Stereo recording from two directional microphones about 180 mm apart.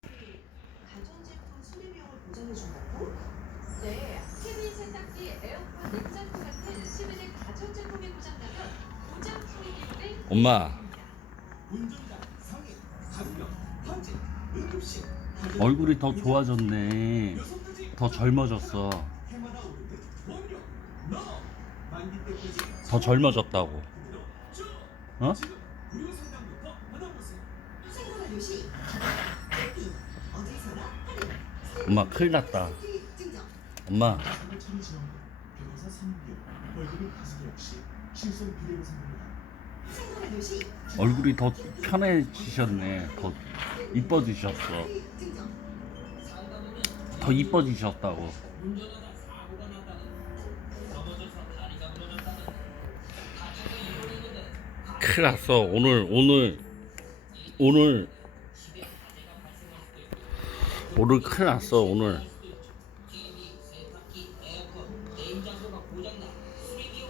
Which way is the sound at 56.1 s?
40° right (ahead or behind).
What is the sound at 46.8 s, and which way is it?
Cutlery, 40° right (ahead or behind).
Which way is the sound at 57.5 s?
50° right (ahead or behind).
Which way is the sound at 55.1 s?
15° right (ahead or behind).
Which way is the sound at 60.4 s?
Centre (ahead or behind).